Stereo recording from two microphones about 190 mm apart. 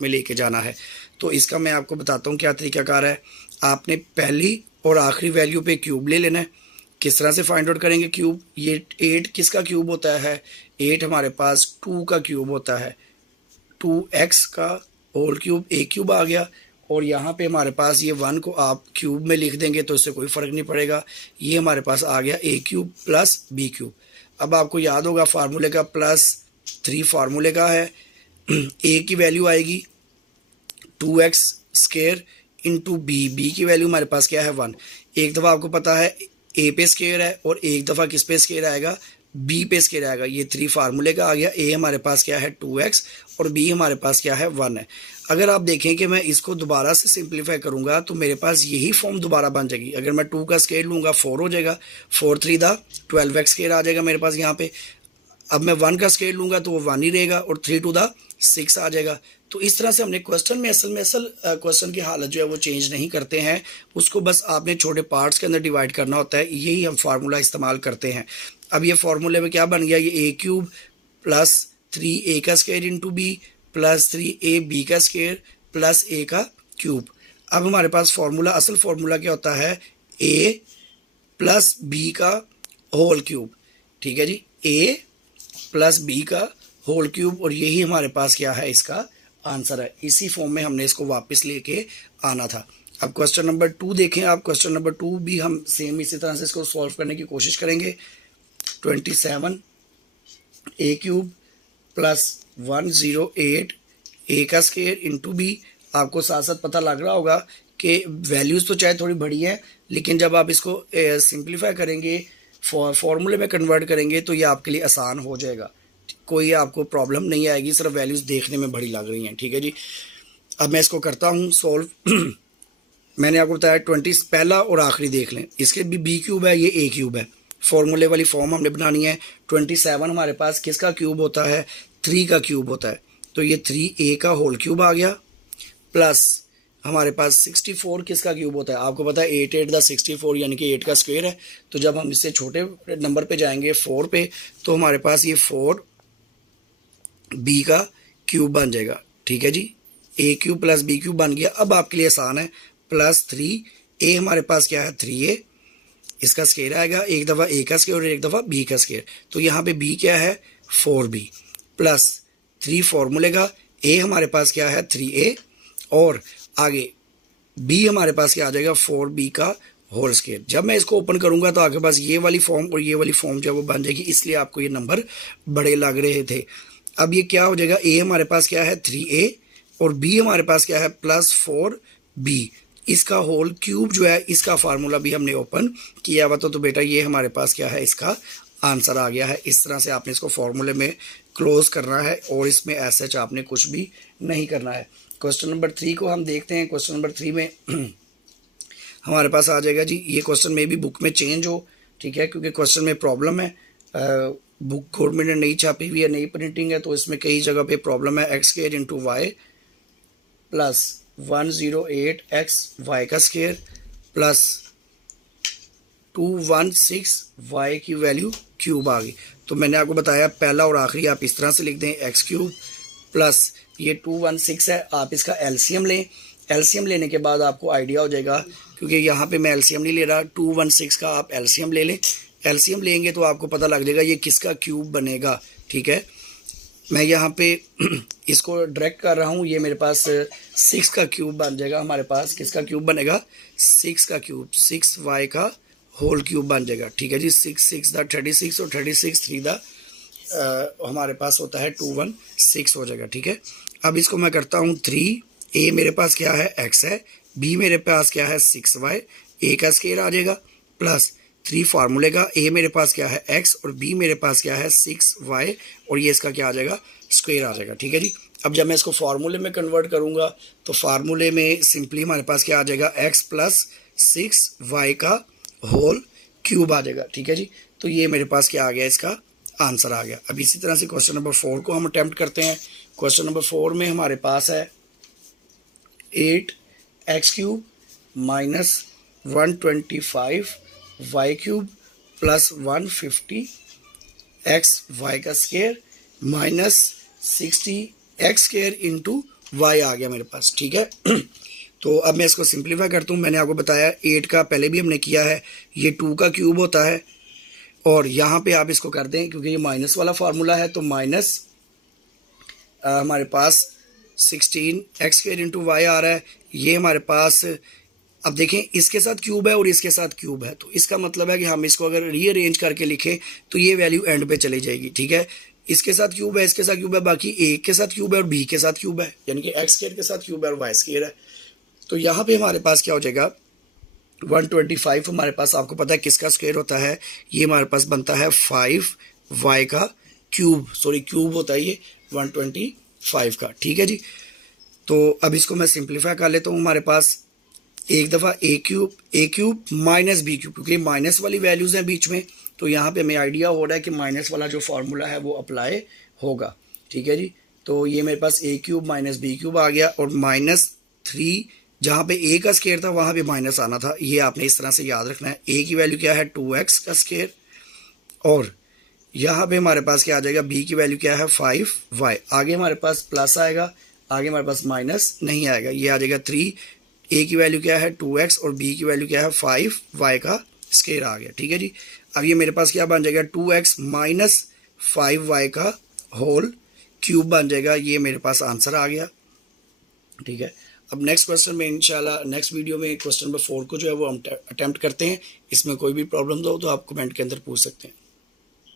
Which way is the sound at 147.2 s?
55° right (ahead or behind).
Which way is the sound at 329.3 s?
30° right (ahead or behind).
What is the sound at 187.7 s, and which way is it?
Speech, 60° right (ahead or behind).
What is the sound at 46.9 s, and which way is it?
A man's voice, 65° right (ahead or behind).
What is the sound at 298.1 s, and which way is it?
Speech, 60° right (ahead or behind).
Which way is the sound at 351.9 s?
60° right (ahead or behind).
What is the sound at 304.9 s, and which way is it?
Speech, 55° right (ahead or behind).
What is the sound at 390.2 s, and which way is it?
Speech, 65° right (ahead or behind).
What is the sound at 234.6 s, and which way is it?
Speech, 55° right (ahead or behind).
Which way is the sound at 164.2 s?
60° right (ahead or behind).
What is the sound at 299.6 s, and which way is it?
Speech, 45° right (ahead or behind).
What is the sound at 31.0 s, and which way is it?
Speech, 65° right (ahead or behind).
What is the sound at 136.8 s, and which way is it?
Speech, 60° right (ahead or behind).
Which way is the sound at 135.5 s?
60° right (ahead or behind).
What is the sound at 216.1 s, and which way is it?
Speech, 60° right (ahead or behind).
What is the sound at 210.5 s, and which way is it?
Speech, 60° right (ahead or behind).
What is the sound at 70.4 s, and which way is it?
Speech, 60° right (ahead or behind).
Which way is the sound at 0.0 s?
45° right (ahead or behind).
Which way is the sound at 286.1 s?
60° right (ahead or behind).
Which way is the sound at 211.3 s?
65° right (ahead or behind).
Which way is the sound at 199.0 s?
55° right (ahead or behind).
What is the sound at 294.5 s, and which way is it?
Speech, 60° right (ahead or behind).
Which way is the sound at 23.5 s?
60° right (ahead or behind).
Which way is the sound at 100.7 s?
70° right (ahead or behind).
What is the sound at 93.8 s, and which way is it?
Speech, 65° right (ahead or behind).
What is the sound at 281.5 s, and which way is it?
Speech, 45° right (ahead or behind).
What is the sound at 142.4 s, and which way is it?
Speech, 50° right (ahead or behind).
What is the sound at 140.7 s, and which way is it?
Speech, 35° right (ahead or behind).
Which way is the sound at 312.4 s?
60° right (ahead or behind).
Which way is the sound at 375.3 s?
60° right (ahead or behind).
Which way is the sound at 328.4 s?
50° right (ahead or behind).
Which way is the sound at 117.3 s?
65° right (ahead or behind).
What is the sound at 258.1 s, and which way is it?
Speech, 50° right (ahead or behind).